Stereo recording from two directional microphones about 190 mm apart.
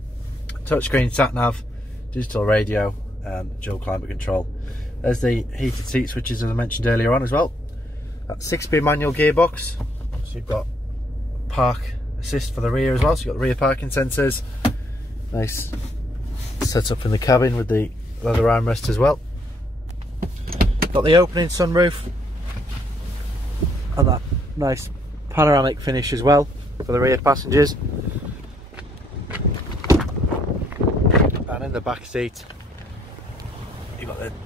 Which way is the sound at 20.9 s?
25° right (ahead or behind).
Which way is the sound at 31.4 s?
5° right (ahead or behind).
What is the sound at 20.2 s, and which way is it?
Power windows, 50° right (ahead or behind).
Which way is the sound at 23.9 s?
15° right (ahead or behind).